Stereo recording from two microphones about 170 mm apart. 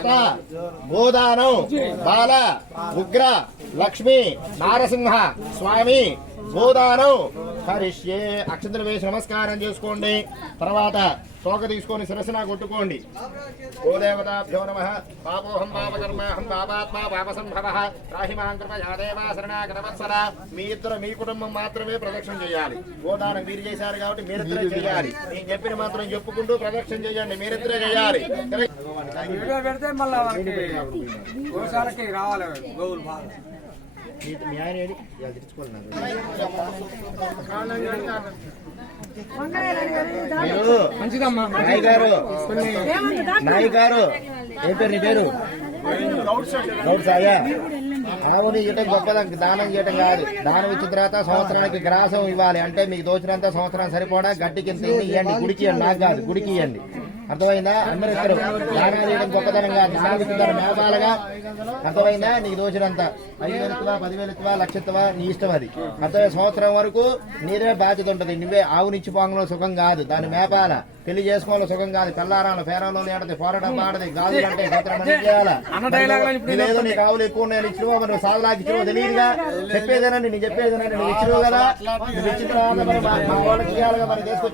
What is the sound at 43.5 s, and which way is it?
Speech, 90° left.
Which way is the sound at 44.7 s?
70° left (ahead or behind).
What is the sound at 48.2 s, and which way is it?
A man's voice, 55° left (ahead or behind).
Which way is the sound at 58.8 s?
65° left (ahead or behind).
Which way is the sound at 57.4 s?
70° left (ahead or behind).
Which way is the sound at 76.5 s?
55° left (ahead or behind).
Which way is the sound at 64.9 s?
60° left (ahead or behind).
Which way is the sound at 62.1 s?
65° left (ahead or behind).